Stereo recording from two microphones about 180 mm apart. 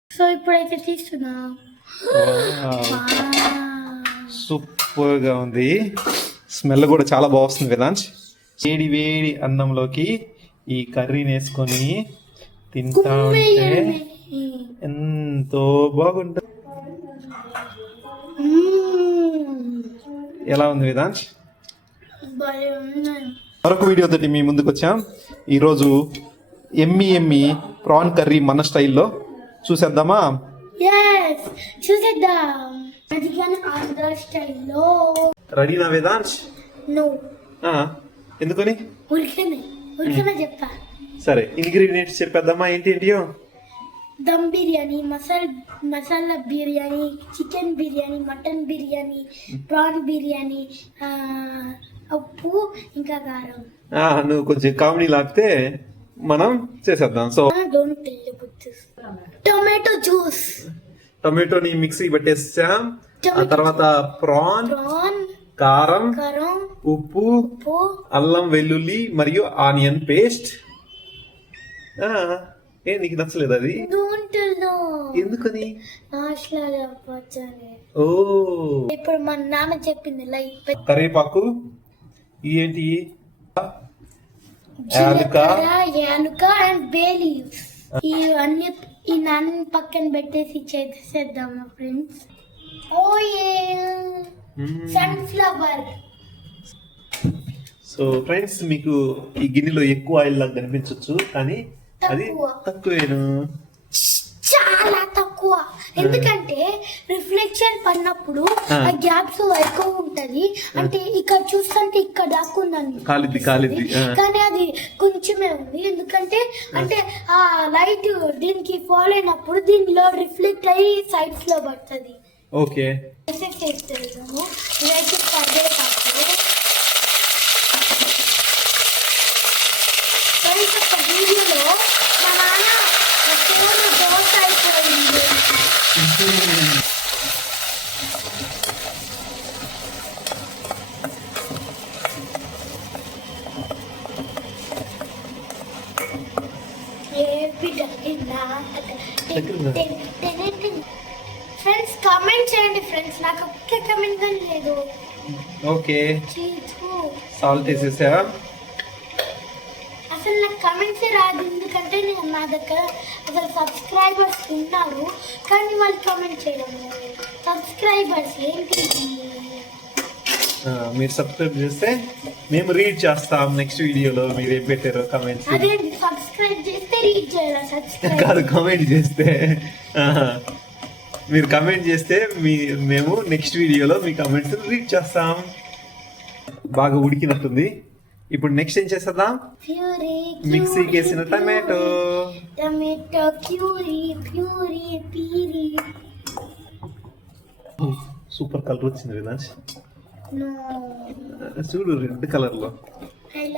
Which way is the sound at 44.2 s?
65° right (ahead or behind).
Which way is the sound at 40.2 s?
70° right (ahead or behind).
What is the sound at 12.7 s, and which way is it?
Mantra, 5° left (ahead or behind).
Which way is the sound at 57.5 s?
75° right (ahead or behind).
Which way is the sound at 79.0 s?
65° right (ahead or behind).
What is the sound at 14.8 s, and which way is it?
Mantra, 10° left (ahead or behind).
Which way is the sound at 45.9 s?
70° right (ahead or behind).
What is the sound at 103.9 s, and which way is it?
A child's voice, 45° right (ahead or behind).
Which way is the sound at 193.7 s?
35° right (ahead or behind).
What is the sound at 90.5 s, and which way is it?
A woman's voice, 65° right (ahead or behind).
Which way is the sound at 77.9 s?
10° left (ahead or behind).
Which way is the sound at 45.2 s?
65° right (ahead or behind).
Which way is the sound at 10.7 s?
5° left (ahead or behind).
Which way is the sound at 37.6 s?
10° left (ahead or behind).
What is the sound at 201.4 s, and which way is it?
Speech, 10° left (ahead or behind).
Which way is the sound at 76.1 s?
65° right (ahead or behind).